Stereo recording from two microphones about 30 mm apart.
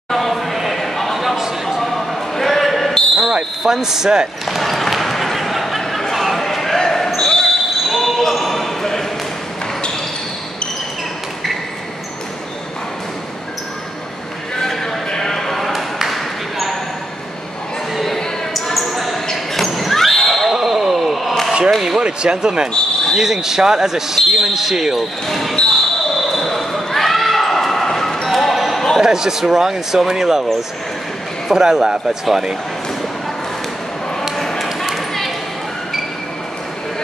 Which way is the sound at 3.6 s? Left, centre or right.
Centre.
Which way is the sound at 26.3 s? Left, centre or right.
Centre.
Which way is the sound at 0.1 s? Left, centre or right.
Centre.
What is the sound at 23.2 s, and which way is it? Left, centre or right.
Speech, centre.